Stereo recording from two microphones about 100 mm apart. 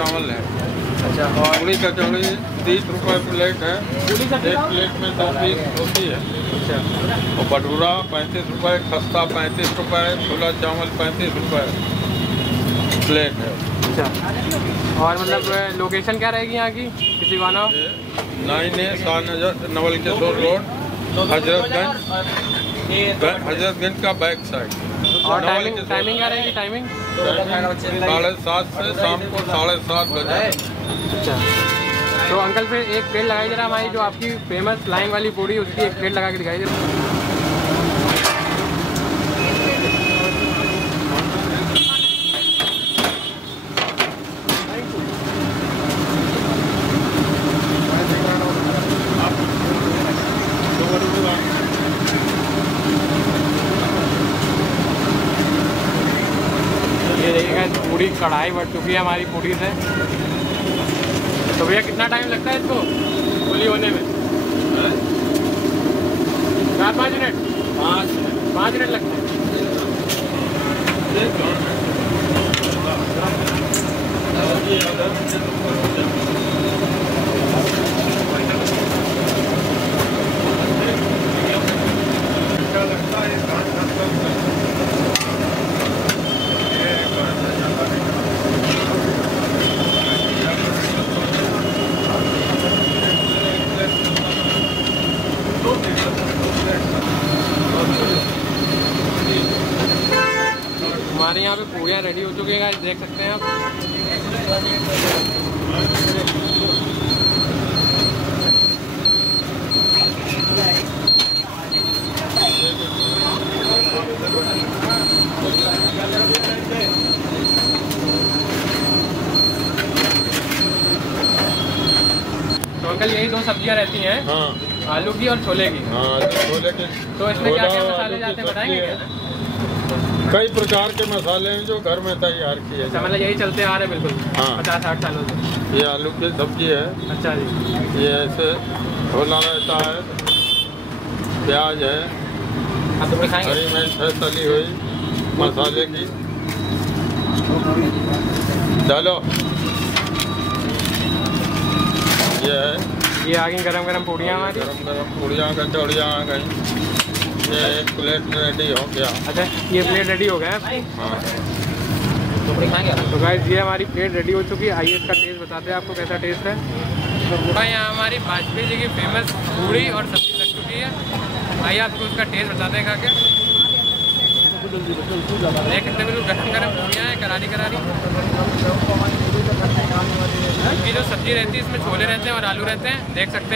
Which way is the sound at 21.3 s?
5° left (ahead or behind).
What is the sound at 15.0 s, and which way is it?
Speech, 15° left (ahead or behind).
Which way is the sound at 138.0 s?
20° right (ahead or behind).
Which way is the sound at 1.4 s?
10° left (ahead or behind).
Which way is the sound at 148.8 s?
5° right (ahead or behind).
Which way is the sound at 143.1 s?
15° left (ahead or behind).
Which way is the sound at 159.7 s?
20° left (ahead or behind).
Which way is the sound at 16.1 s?
5° left (ahead or behind).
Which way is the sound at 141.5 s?
15° right (ahead or behind).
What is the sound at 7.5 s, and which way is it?
Speech, 10° left (ahead or behind).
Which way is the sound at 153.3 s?
20° left (ahead or behind).